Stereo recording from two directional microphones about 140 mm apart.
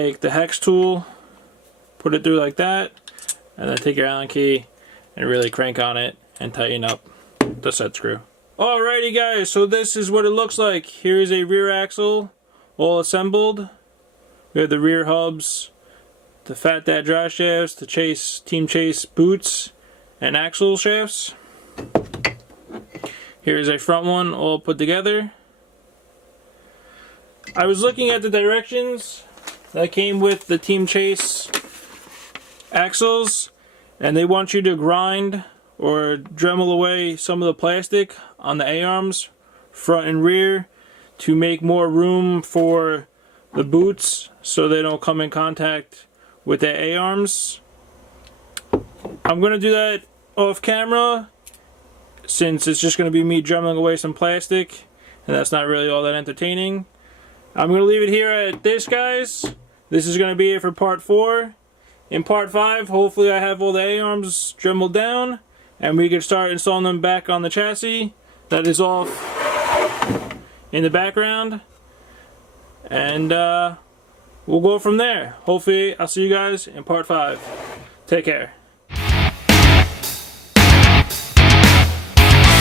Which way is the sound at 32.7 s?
40° right (ahead or behind).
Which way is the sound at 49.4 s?
40° right (ahead or behind).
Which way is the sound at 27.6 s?
35° right (ahead or behind).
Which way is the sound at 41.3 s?
45° right (ahead or behind).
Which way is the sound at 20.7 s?
40° right (ahead or behind).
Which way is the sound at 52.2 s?
45° right (ahead or behind).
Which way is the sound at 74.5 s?
40° right (ahead or behind).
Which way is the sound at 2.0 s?
40° right (ahead or behind).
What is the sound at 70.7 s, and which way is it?
Speech, 40° right (ahead or behind).